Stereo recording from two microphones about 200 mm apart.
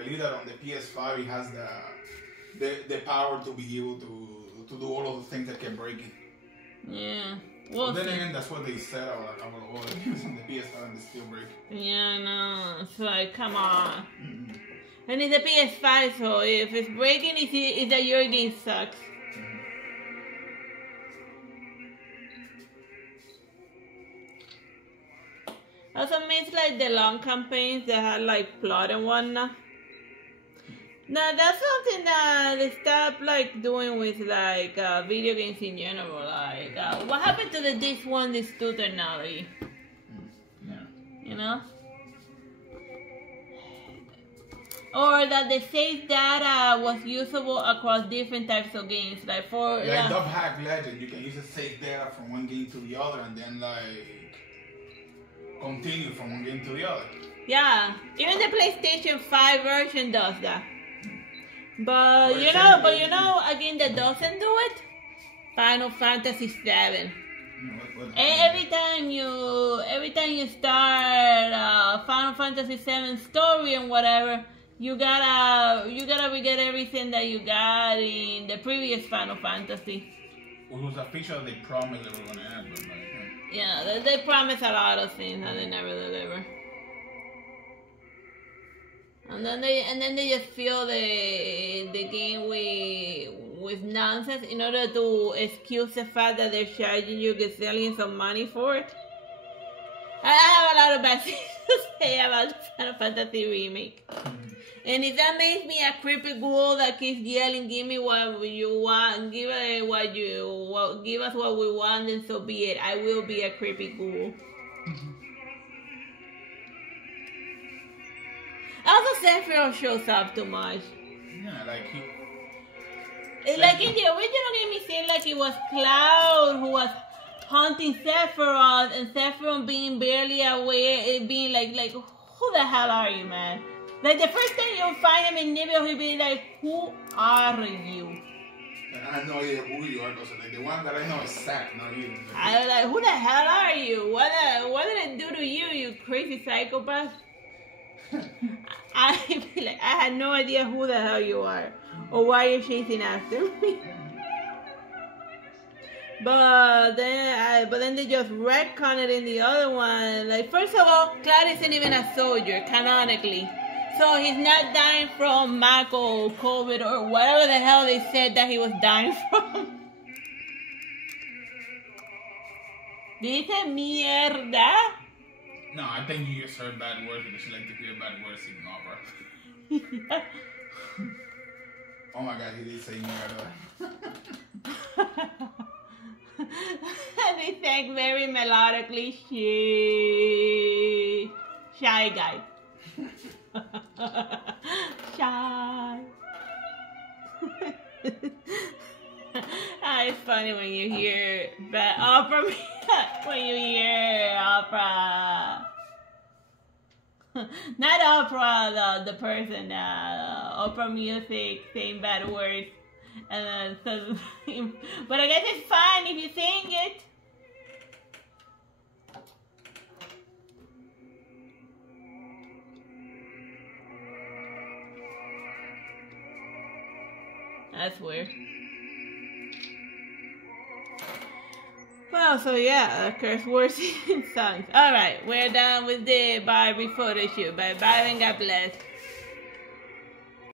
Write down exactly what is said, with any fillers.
I believe that on the P S five it has the the, the power to be able to to do all of the things that can break it. Yeah. Well, then again, that's what they said about a couple of other games on the P S five and they still break. Yeah, no. It's like, come on. Mm-hmm. And it's the P S five, so if it's breaking, it's, it's that your game sucks. Mm-hmm. I also miss like the long campaigns that had like plot and whatnot. Now that's something that they stopped like doing with like uh, video games in general. Like, uh, what happened to the this one, this two technology? Yeah. You know? Or that the save data was usable across different types of games. Like for like uh, Dove Hack Legend, you can use the save data from one game to the other and then like continue from one game to the other. Yeah, even the PlayStation five version does that. But you know, but you know, again, that doesn't do it. Final Fantasy seven. What, what every time you, every time you start uh, Final Fantasy seven story and whatever, you gotta, you gotta re-get everything that you got in the previous Final Fantasy. It was a feature they promised they were gonna add, but like, yeah, they, they promise a lot of things and they never deliver. And then they and then they just fill the the game with with nonsense in order to excuse the fact that they're charging you gazillions of money for it. I have a lot of bad things to say about the Final Fantasy remake. And if that makes me a creepy ghoul that keeps yelling, "Give me what you want, give it what you what, give us what we want," then so be it. I will be a creepy ghoul. Mm-hmm. Also, Sephiroth shows up too much. Yeah, like he... Like, like in the original game, it seemed like it was Cloud who was hunting Sephiroth, and Sephiroth being barely aware, it being like, like, who the hell are you, man? Like, the first time you find him in Nibel, he'll be like, who are you? And I have no idea who you are, because like, the one that I know is Zack, not you. I was like, who the hell are you? What, uh, what did I do to you, you crazy psychopath? I like I had no idea who the hell you are or why you're chasing after me. But then, I, but then they just retcon it in the other one. Like, first of all, Cloud isn't even a soldier canonically, so he's not dying from Mako, COVID, or whatever the hell they said that he was dying from. Dice mierda. No, I think you just heard bad words because you like to hear bad words in opera. Yeah. Oh my god, he did say mierda. And he sang very melodically, she... Shy guy. Shy. Ah, it's funny when you hear bad opera, when you hear opera, not opera, the, the person, uh, opera music, saying bad words, and then, so, but I guess it's fine if you sing it. That's weird. Well, so yeah, curse words in songs. Alright, we're done with the Barbie photo shoot. Bye bye and God bless.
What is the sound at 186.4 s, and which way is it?
A woman's voice, 40° right (ahead or behind).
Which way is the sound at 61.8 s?
45° right (ahead or behind).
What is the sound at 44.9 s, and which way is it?
Speech, 25° right (ahead or behind).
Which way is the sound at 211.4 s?
20° right (ahead or behind).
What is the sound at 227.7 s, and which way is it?
Speech, 30° right (ahead or behind).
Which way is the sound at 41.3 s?
25° right (ahead or behind).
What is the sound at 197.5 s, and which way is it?
Laughter, 45° right (ahead or behind).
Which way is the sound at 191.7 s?
40° right (ahead or behind).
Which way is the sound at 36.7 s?
35° right (ahead or behind).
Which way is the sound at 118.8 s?
40° right (ahead or behind).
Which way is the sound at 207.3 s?
25° right (ahead or behind).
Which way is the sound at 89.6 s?
40° right (ahead or behind).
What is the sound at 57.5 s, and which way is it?
A woman's voice, 45° right (ahead or behind).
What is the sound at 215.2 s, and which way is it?
Speech, 25° right (ahead or behind).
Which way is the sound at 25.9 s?
45° right (ahead or behind).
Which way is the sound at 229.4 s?
10° right (ahead or behind).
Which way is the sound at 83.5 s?
40° right (ahead or behind).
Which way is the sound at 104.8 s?
45° right (ahead or behind).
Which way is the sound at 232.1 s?
45° right (ahead or behind).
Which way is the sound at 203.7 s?
25° right (ahead or behind).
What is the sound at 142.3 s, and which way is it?
A woman's voice, 45° right (ahead or behind).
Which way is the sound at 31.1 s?
45° right (ahead or behind).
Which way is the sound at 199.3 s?
45° right (ahead or behind).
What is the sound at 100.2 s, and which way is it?
Speech, 45° right (ahead or behind).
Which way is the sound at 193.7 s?
40° right (ahead or behind).